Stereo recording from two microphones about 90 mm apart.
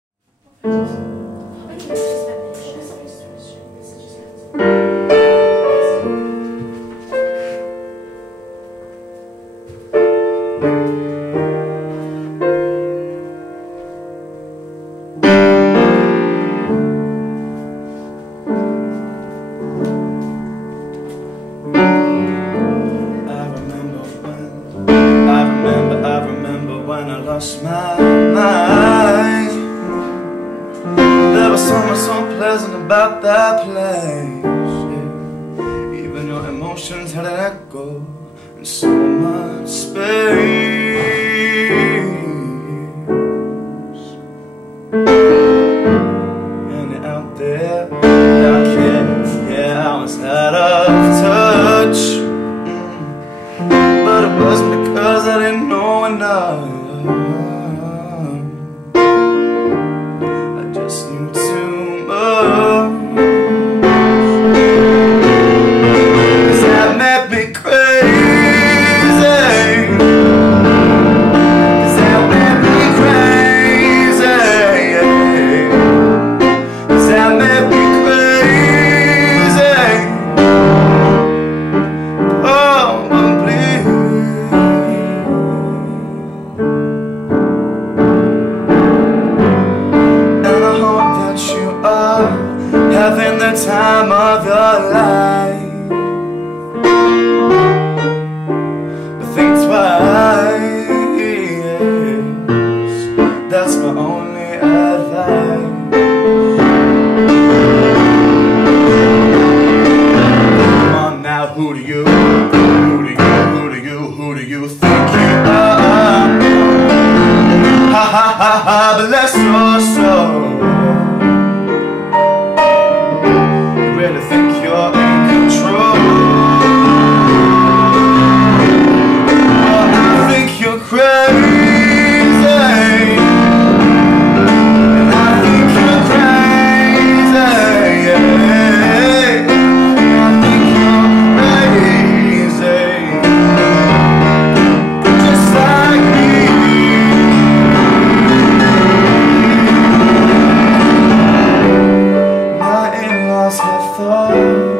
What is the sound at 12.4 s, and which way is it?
Music, 30° left (ahead or behind).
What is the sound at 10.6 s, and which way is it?
Music, 30° left (ahead or behind).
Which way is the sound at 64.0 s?
5° right (ahead or behind).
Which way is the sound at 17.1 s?
Centre (ahead or behind).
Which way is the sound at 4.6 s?
10° left (ahead or behind).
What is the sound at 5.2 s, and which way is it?
Music, 20° left (ahead or behind).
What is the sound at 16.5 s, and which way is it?
Piano, 20° left (ahead or behind).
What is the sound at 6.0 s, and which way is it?
Music, 30° left (ahead or behind).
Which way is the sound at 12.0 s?
10° left (ahead or behind).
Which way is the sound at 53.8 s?
5° left (ahead or behind).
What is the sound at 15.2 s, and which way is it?
Music, 5° left (ahead or behind).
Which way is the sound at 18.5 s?
25° left (ahead or behind).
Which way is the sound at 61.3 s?
5° left (ahead or behind).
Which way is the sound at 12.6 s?
15° left (ahead or behind).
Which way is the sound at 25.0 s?
5° left (ahead or behind).